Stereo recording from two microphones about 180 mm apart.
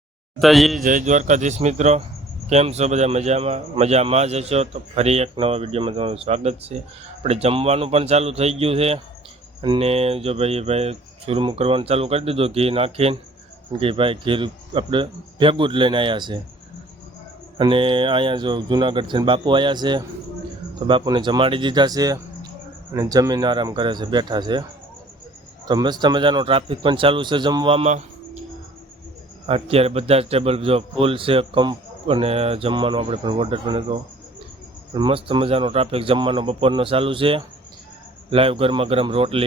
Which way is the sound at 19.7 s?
25° right (ahead or behind).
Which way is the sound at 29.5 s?
35° right (ahead or behind).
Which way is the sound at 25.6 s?
25° right (ahead or behind).